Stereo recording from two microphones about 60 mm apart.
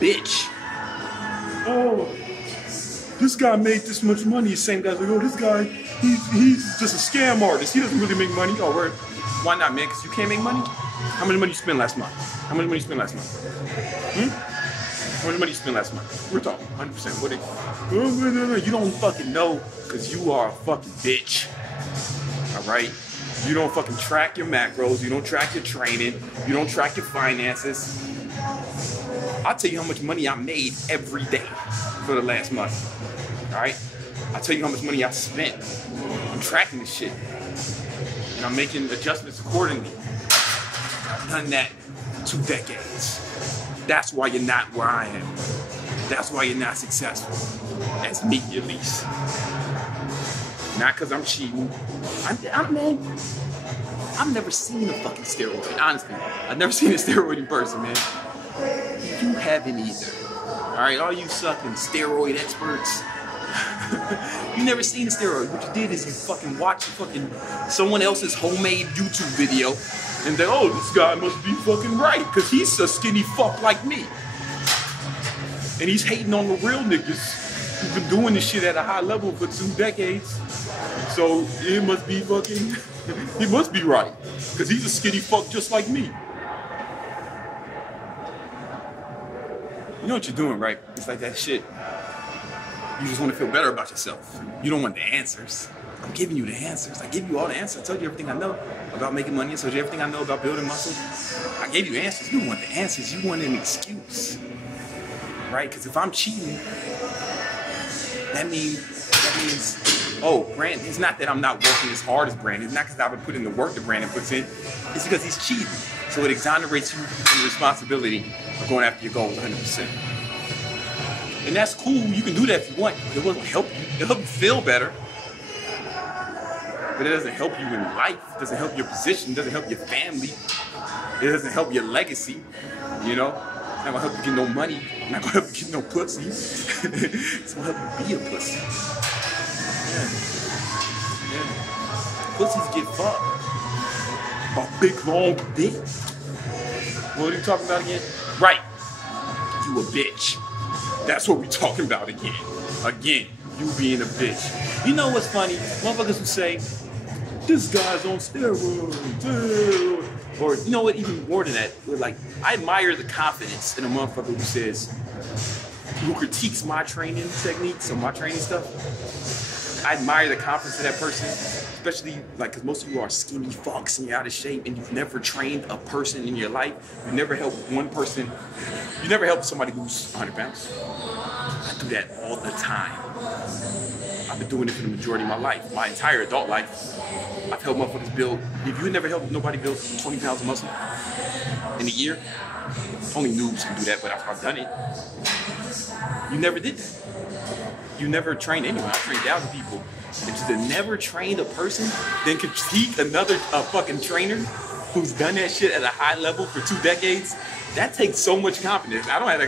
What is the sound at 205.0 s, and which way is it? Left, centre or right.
A man's voice, centre.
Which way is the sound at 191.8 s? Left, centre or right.
Centre.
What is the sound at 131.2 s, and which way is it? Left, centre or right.
A man's voice, centre.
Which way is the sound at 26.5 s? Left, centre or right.
Centre.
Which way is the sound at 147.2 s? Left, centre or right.
Centre.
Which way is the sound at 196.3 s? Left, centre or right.
Centre.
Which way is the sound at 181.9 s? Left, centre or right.
Centre.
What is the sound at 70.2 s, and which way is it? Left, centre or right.
Speech, centre.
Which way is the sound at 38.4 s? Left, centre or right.
Centre.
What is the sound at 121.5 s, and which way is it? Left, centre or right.
Speech, centre.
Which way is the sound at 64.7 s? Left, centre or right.
Centre.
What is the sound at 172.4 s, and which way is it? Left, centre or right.
Speech, centre.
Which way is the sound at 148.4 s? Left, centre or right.
Centre.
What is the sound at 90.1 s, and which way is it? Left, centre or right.
A man's voice, centre.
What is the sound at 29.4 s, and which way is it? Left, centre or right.
Speech, centre.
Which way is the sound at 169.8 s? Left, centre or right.
Centre.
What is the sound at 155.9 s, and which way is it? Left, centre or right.
Speech, centre.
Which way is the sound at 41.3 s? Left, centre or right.
Centre.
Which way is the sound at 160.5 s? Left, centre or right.
Centre.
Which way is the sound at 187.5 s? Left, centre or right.
Centre.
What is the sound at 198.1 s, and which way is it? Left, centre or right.
A man's voice, centre.